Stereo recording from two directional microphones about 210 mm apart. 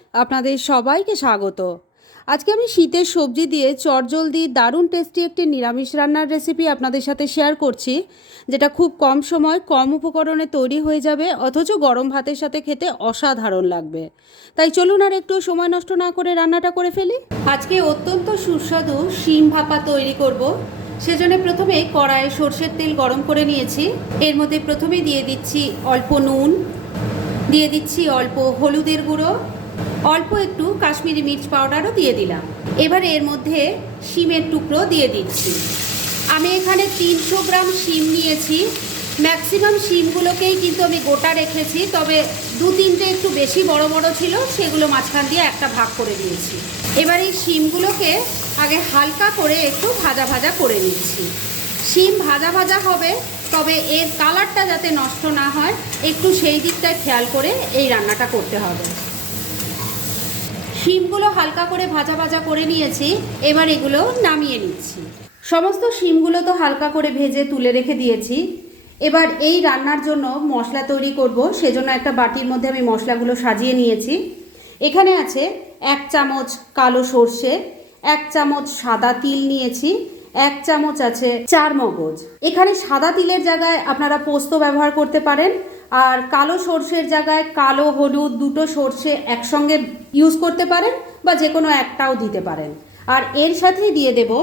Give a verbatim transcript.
আপনাদের সবাইকে স্বাগত। আজকে আমি শীতের সবজি দিয়ে চটজলদি দারুণ টেস্টি একটি নিরামিষ রান্নার রেসিপি আপনাদের সাথে শেয়ার করছি, যেটা খুব কম সময় কম উপকরণে তৈরি হয়ে যাবে, অথচ গরম ভাতের সাথে খেতে অসাধারণ লাগবে। তাই চলুন আর একটু সময় নষ্ট না করে রান্নাটা করে ফেলি। আজকে অত্যন্ত সুস্বাদু শিম ভাপা তৈরি করব। সেজন্য প্রথমে কড়াইয়ে সরষের তেল গরম করে নিয়েছি। এর মধ্যে প্রথমে দিয়ে দিচ্ছি অল্প নুন, দিয়ে দিচ্ছি অল্প হলুদের গুঁড়ো, অল্প একটু কাশ্মীরি মির্চ পাউডারও দিয়ে দিলাম। এবারে এর মধ্যে শিমের টুকরো দিয়ে দিচ্ছি। আমি এখানে তিনশো গ্রাম শিম নিয়েছি। ম্যাক্সিমাম শিমগুলোকেই কিন্তু আমি গোটা রেখেছি, তবে দু তিনটে একটু বেশি বড় বড় ছিল, সেগুলো মাঝখান দিয়ে একটা ভাগ করে দিয়েছি। এবার এই শিমগুলোকে আগে হালকা করে একটু ভাজা ভাজা করে নিচ্ছি। শিম ভাজা ভাজা হবে, তবে এর কালারটা যাতে নষ্ট না হয় একটু সেই দিকটায় খেয়াল করে এই রান্নাটা করতে হবে। শিমগুলো হালকা করে ভাজা ভাজা করে নিয়েছি, এবার এগুলো নামিয়ে নিচ্ছি। সমস্ত শিমগুলো তো হালকা করে ভেজে তুলে রেখে দিয়েছি। এবার এই রান্নার জন্য মশলা তৈরি করব, সেজন্য একটা বাটির মধ্যে আমি মশলাগুলো সাজিয়ে নিয়েছি। এখানে আছে এক চামচ কালো সর্ষে, এক চামচ সাদা তিল নিয়েছি, এক চামচ আছে চার মগজ। এখানে সাদা তিলের জায়গায় আপনারা পোস্ত ব্যবহার করতে পারেন, আর কালো সর্ষের জায়গায় কালো হলুদ দুটো সর্ষে একসঙ্গে ইউজ করতে পারেন, বা যে কোনো একটাও দিতে পারেন। আর এর সাথেই দিয়ে দেব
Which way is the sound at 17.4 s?
30° right (ahead or behind).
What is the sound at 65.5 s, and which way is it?
A woman's voice, 5° left (ahead or behind).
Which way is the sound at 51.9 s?
40° right (ahead or behind).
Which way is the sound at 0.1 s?
25° left (ahead or behind).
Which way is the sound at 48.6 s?
40° right (ahead or behind).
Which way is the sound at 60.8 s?
30° right (ahead or behind).